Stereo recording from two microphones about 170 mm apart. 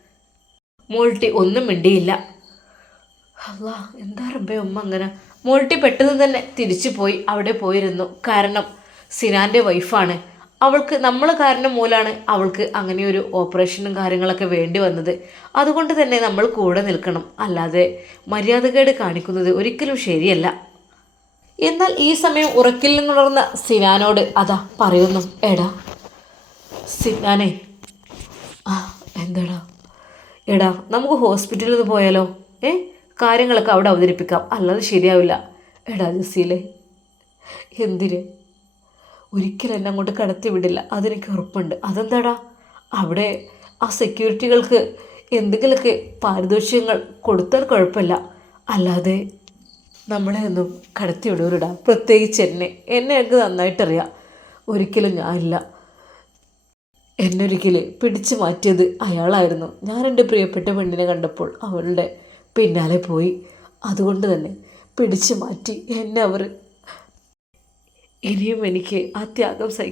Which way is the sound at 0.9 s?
5° left (ahead or behind).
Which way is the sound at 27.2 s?
10° right (ahead or behind).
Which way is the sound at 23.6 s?
20° right (ahead or behind).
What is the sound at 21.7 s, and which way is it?
Speech, 20° right (ahead or behind).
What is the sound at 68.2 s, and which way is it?
A woman's voice, 5° right (ahead or behind).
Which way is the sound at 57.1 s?
10° right (ahead or behind).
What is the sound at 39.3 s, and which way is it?
Speech, 20° right (ahead or behind).